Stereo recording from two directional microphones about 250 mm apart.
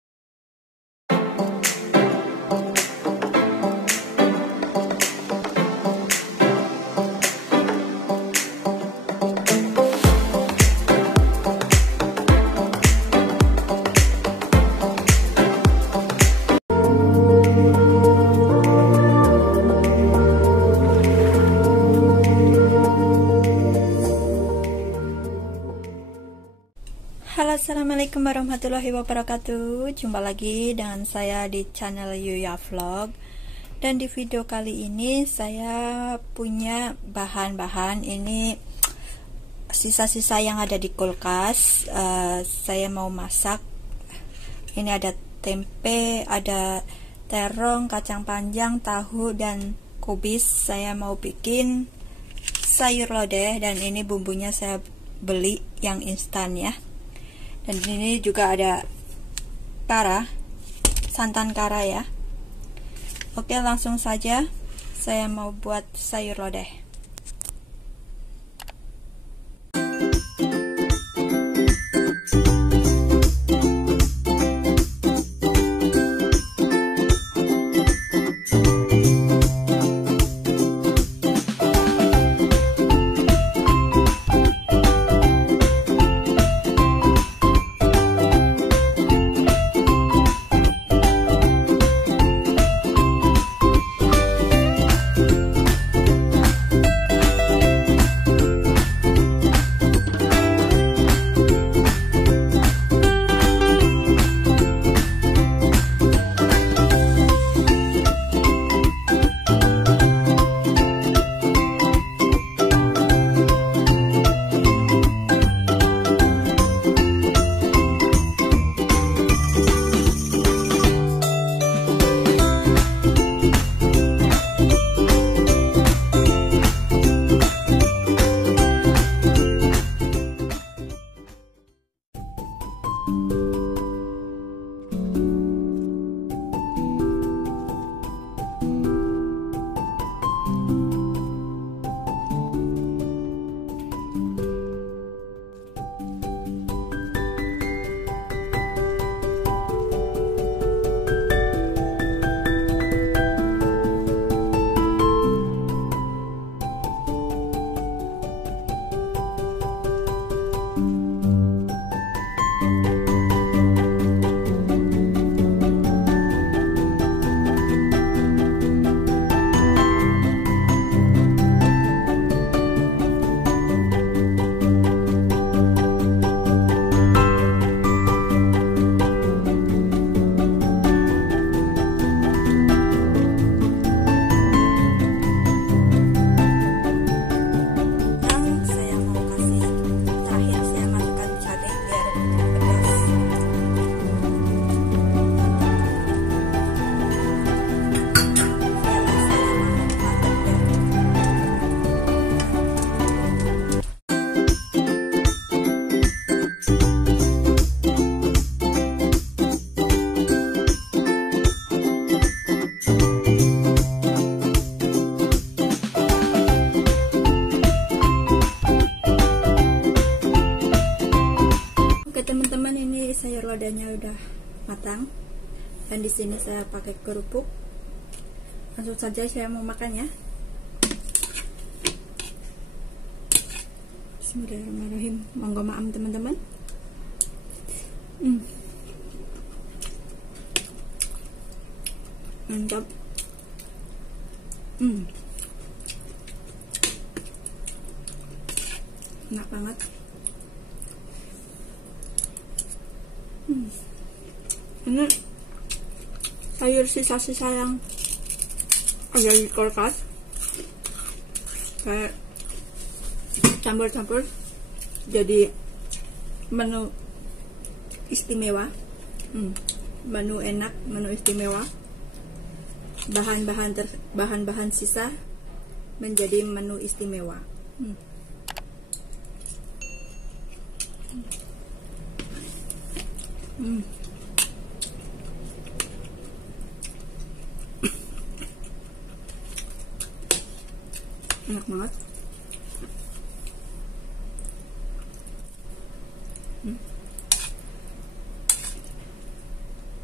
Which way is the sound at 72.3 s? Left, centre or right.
Centre.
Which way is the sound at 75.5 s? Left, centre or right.
Centre.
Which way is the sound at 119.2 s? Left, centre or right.
Centre.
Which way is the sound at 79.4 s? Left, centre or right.
Centre.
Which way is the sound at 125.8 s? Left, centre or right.
Centre.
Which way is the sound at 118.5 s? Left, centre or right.
Centre.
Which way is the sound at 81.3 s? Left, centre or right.
Centre.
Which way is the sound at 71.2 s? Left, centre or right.
Centre.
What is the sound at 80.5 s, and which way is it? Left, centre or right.
Music, centre.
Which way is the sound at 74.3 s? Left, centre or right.
Left.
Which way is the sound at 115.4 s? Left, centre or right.
Centre.